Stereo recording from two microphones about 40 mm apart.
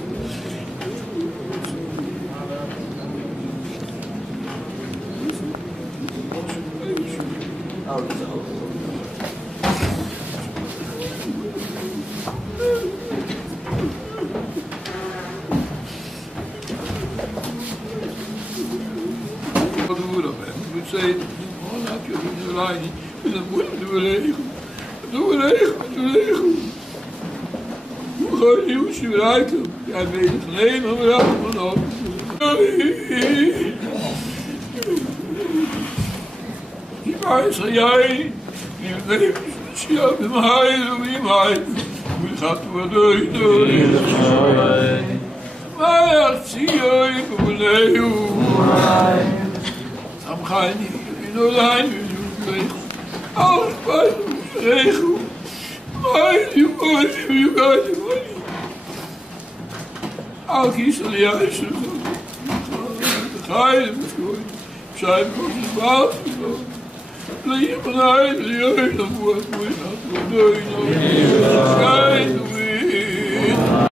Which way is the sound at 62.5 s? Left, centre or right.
Centre.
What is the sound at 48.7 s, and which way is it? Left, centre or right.
Mantra, left.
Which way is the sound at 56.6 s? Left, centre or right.
Centre.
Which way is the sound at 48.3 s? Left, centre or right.
Centre.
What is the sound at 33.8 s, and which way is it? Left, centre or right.
Chuckle, centre.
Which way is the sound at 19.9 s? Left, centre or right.
Centre.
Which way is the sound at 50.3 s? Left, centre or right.
Centre.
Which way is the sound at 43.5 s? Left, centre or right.
Centre.